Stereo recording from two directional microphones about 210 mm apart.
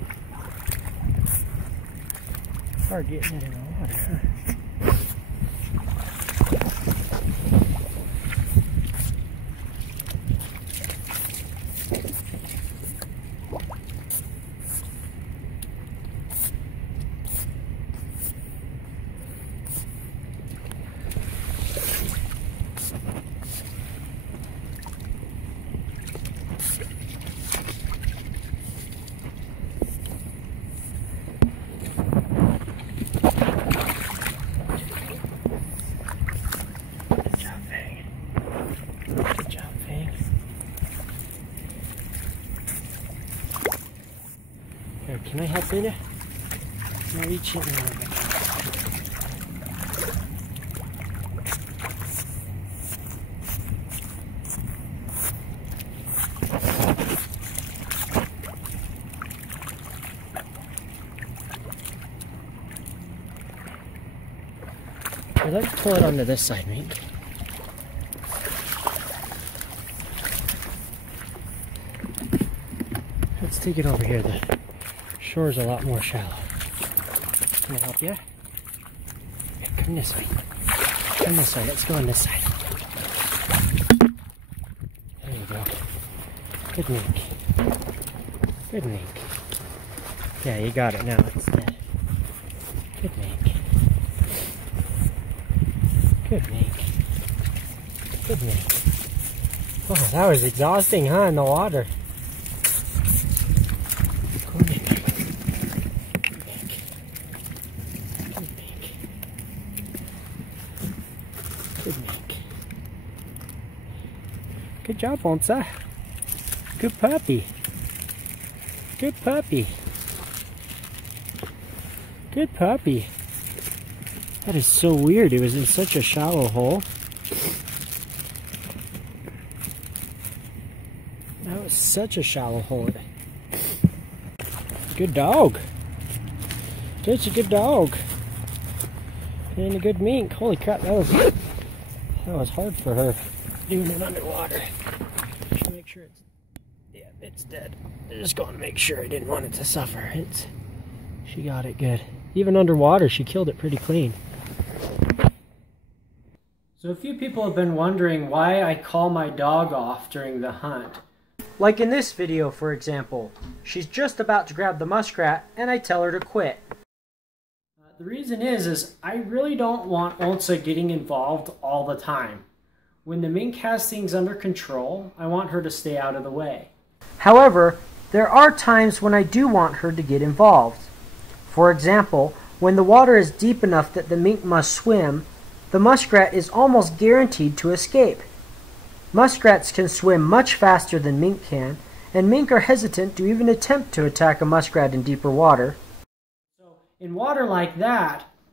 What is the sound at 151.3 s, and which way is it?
Speech, centre (ahead or behind).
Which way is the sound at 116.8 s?
10° right (ahead or behind).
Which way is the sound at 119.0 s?
5° right (ahead or behind).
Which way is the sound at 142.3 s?
15° right (ahead or behind).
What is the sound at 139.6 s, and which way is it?
Speech, 5° right (ahead or behind).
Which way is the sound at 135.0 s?
5° right (ahead or behind).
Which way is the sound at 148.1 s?
Centre (ahead or behind).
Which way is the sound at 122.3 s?
10° right (ahead or behind).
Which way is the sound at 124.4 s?
10° right (ahead or behind).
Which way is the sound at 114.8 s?
10° right (ahead or behind).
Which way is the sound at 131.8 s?
15° right (ahead or behind).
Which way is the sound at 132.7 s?
30° right (ahead or behind).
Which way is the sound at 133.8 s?
30° right (ahead or behind).